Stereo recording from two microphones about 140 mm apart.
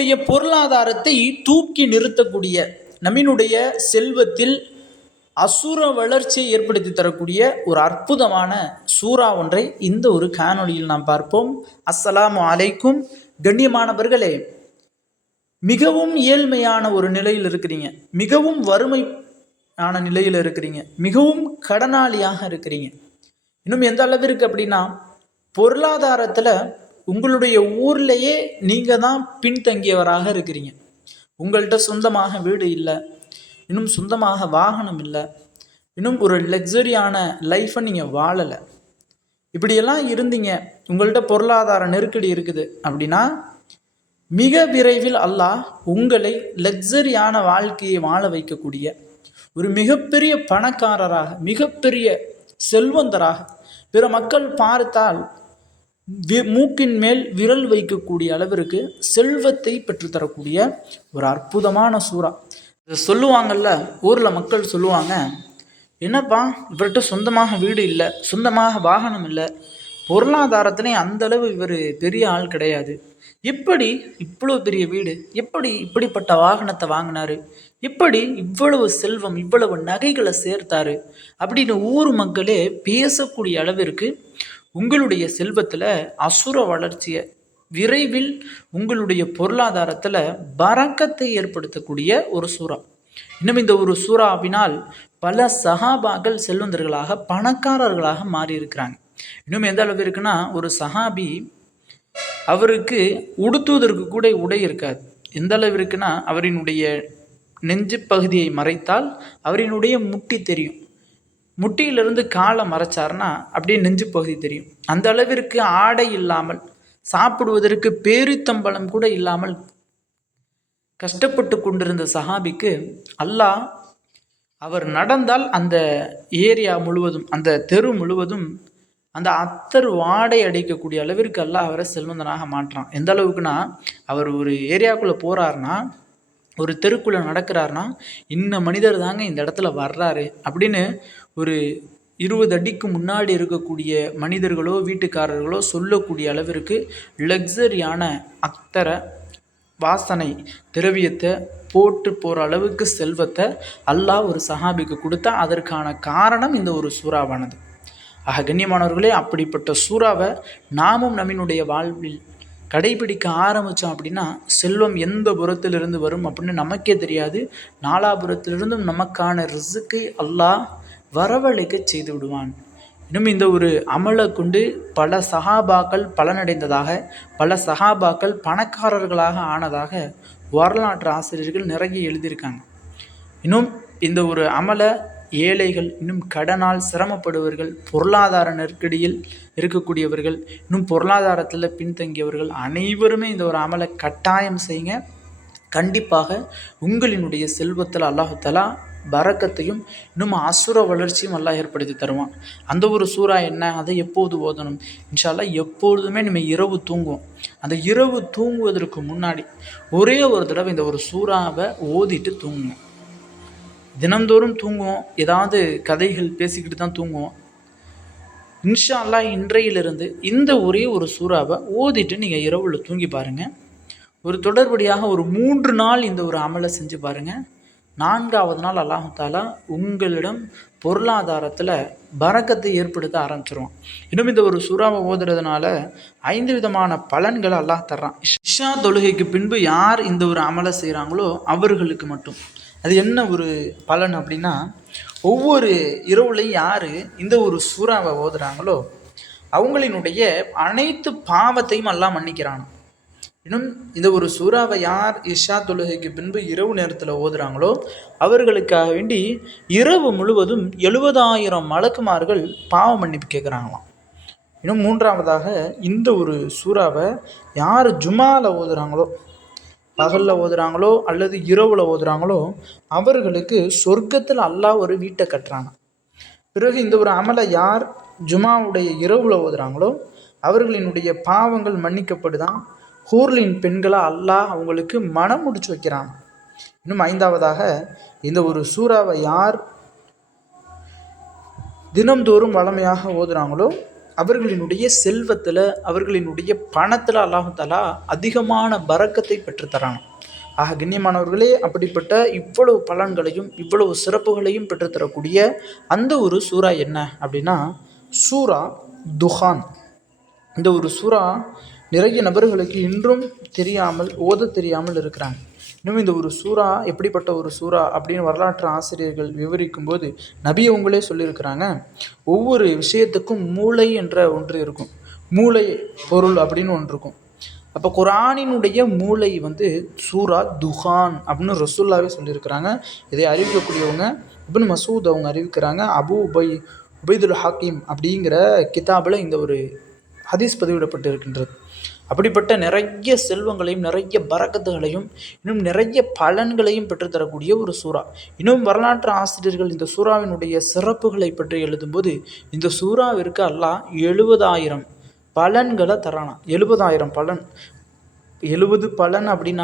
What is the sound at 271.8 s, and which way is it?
Speech, 10° left (ahead or behind).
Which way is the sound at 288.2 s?
25° right (ahead or behind).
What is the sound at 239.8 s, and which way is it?
A man's voice, 5° left (ahead or behind).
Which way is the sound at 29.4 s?
35° left (ahead or behind).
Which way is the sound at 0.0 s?
45° left (ahead or behind).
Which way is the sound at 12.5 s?
5° left (ahead or behind).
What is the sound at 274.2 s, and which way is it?
A man's voice, 15° right (ahead or behind).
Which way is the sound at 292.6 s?
25° right (ahead or behind).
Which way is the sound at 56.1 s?
35° left (ahead or behind).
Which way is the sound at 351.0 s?
Centre (ahead or behind).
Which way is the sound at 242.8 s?
15° right (ahead or behind).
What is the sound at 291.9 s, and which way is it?
A man's voice, 20° right (ahead or behind).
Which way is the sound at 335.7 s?
30° right (ahead or behind).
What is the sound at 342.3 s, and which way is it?
Speech, centre (ahead or behind).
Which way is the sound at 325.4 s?
30° right (ahead or behind).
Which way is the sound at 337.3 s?
30° right (ahead or behind).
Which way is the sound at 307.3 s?
15° right (ahead or behind).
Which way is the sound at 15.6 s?
20° left (ahead or behind).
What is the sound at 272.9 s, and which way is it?
A man's voice, 30° right (ahead or behind).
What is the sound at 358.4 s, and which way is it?
A man's voice, 15° right (ahead or behind).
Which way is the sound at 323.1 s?
10° right (ahead or behind).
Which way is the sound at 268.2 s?
25° right (ahead or behind).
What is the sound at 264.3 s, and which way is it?
A man's voice, 15° right (ahead or behind).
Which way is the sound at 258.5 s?
10° left (ahead or behind).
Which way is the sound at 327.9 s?
15° right (ahead or behind).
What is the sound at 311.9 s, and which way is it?
Speech, 35° right (ahead or behind).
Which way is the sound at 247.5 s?
25° right (ahead or behind).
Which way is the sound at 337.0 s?
20° right (ahead or behind).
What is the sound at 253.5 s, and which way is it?
A man's voice, 25° right (ahead or behind).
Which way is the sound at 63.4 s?
20° left (ahead or behind).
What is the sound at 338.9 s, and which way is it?
A man's voice, 5° right (ahead or behind).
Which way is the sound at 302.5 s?
Centre (ahead or behind).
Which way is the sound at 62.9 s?
5° right (ahead or behind).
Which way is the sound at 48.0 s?
30° left (ahead or behind).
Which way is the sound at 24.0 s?
25° left (ahead or behind).